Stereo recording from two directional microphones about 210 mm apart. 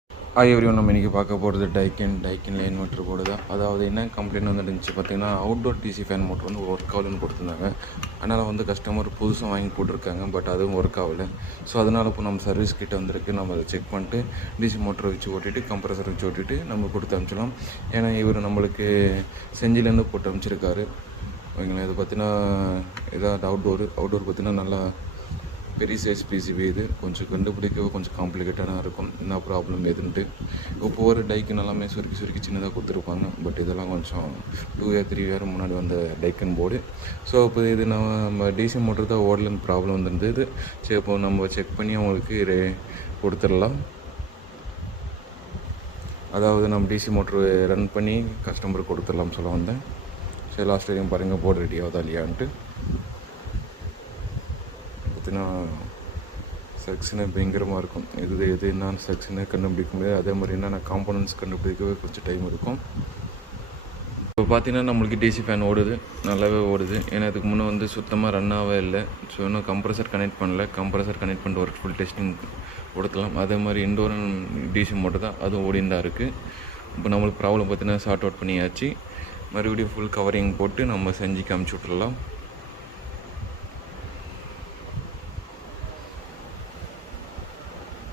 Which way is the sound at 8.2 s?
15° right (ahead or behind).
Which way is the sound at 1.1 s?
5° right (ahead or behind).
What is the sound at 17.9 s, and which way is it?
Speech, 15° right (ahead or behind).